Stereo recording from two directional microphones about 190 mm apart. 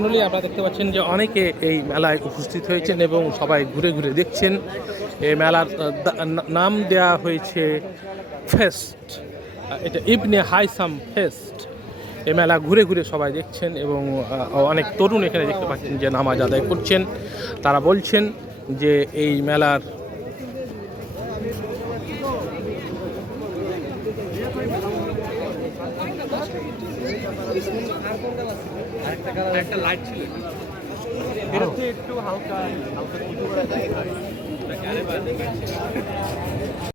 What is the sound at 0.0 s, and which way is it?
Speech, 30° right (ahead or behind).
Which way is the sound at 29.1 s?
50° right (ahead or behind).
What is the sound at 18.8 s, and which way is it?
Speech, 10° right (ahead or behind).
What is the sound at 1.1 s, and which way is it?
A man's voice, 10° right (ahead or behind).